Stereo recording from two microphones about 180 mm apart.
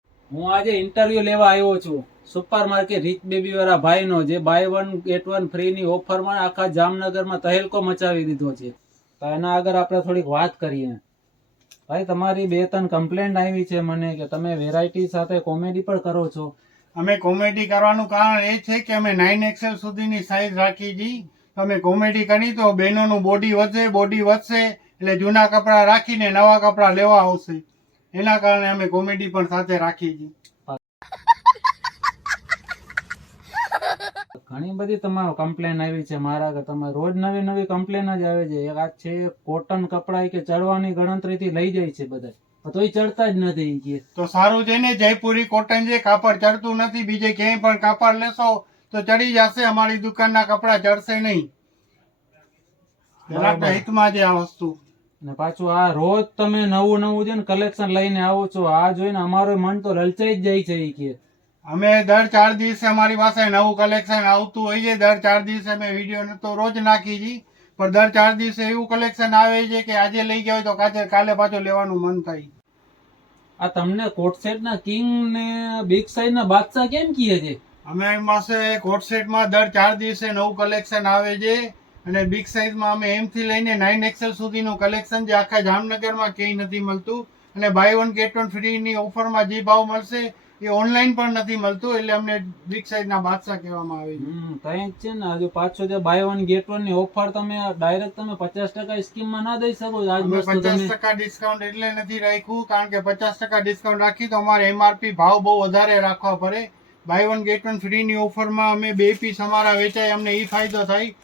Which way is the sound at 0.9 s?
15° right (ahead or behind).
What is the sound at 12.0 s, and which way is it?
Speech, 15° right (ahead or behind).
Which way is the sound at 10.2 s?
10° right (ahead or behind).